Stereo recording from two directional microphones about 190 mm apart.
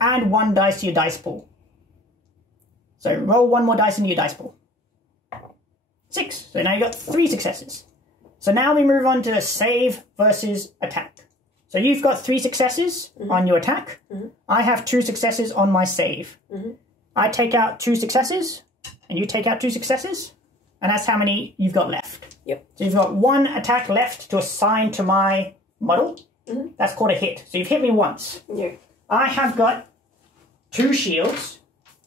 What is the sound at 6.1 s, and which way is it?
Speech, 20° right (ahead or behind).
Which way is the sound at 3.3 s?
20° right (ahead or behind).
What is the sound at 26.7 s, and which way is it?
Speech, 15° right (ahead or behind).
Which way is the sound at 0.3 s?
15° right (ahead or behind).